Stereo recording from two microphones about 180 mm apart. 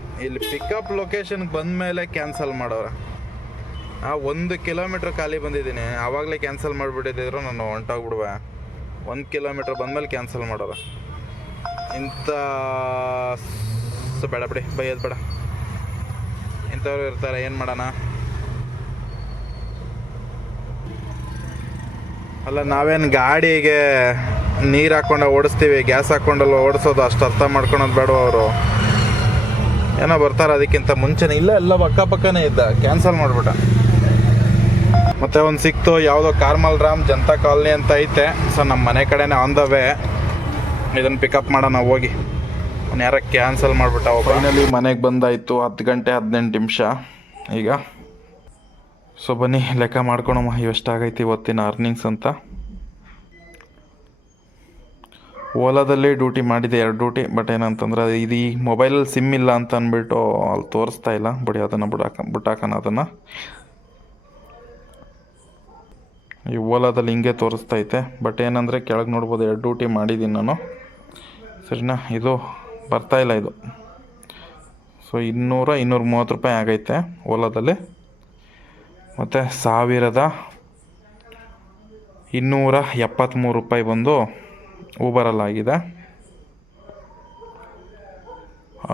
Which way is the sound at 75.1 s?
10° right (ahead or behind).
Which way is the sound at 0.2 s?
5° right (ahead or behind).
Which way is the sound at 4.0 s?
5° right (ahead or behind).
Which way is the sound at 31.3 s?
25° right (ahead or behind).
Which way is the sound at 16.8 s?
Centre (ahead or behind).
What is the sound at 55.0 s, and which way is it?
Speech, 10° right (ahead or behind).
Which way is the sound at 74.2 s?
10° right (ahead or behind).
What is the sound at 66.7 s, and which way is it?
Speech, 10° right (ahead or behind).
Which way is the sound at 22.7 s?
15° right (ahead or behind).